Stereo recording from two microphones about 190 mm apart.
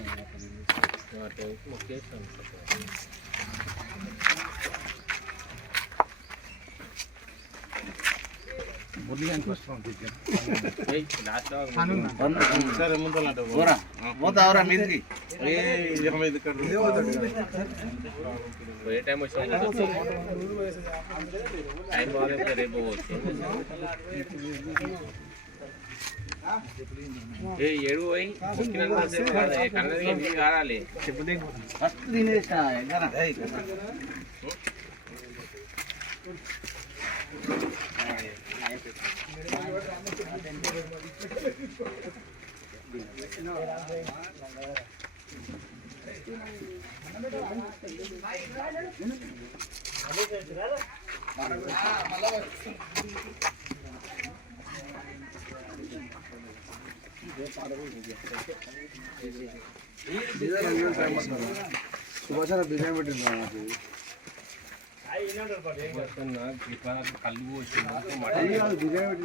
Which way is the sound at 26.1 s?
50° right (ahead or behind).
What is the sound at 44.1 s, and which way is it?
Speech, 35° right (ahead or behind).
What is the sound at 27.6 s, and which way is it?
Speech, 50° right (ahead or behind).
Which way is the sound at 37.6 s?
45° right (ahead or behind).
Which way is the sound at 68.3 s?
45° right (ahead or behind).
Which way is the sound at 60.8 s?
50° right (ahead or behind).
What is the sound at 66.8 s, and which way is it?
Speech, 55° right (ahead or behind).